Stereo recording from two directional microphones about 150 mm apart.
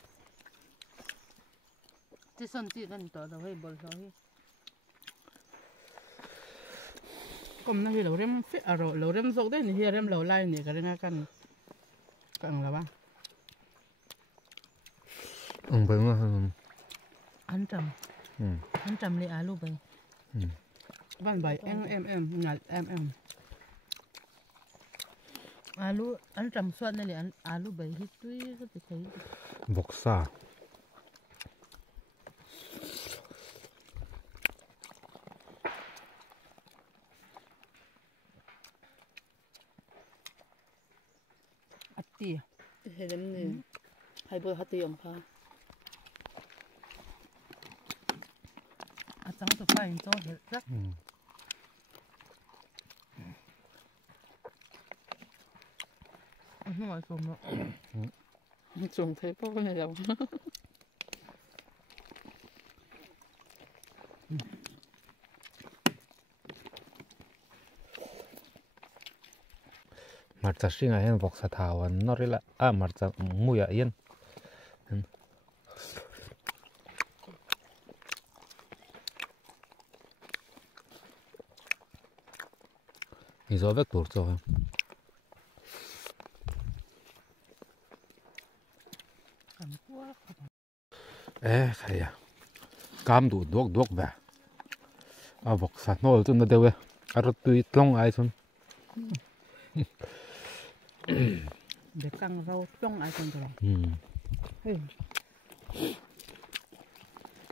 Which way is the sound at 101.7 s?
50° left (ahead or behind).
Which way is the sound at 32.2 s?
40° left (ahead or behind).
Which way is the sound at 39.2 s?
90° right.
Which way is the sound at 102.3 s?
90° right.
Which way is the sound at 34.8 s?
30° left (ahead or behind).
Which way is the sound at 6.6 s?
15° right (ahead or behind).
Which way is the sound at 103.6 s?
55° left (ahead or behind).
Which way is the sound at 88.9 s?
60° right (ahead or behind).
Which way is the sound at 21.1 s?
90° right.